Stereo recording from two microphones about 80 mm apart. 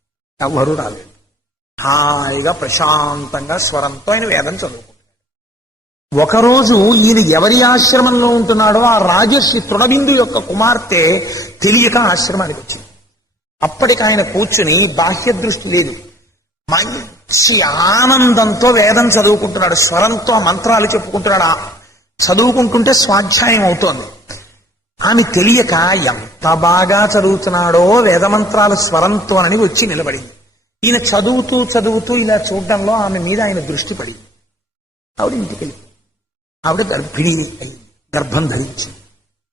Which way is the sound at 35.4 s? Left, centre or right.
Left.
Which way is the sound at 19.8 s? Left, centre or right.
Left.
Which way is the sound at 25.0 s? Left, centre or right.
Left.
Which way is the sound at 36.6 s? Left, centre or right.
Left.